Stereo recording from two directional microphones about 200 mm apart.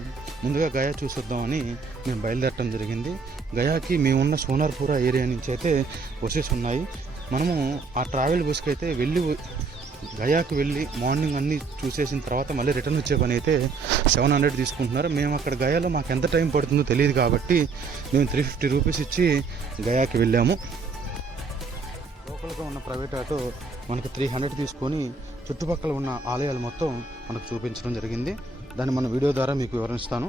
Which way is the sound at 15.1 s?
50° right (ahead or behind).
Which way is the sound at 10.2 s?
45° right (ahead or behind).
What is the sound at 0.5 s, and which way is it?
Speech, 45° right (ahead or behind).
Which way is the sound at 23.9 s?
30° right (ahead or behind).